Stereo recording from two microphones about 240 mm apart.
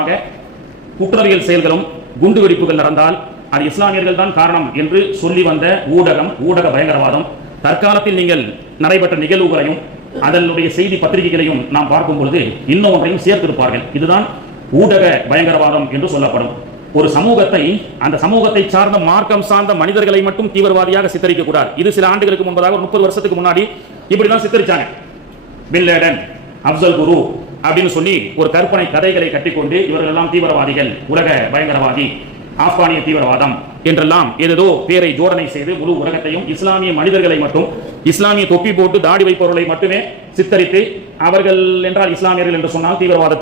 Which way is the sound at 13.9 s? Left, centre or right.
Right.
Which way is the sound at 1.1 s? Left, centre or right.
Right.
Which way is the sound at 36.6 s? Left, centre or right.
Right.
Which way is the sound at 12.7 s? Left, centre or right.
Right.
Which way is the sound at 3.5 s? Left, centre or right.
Right.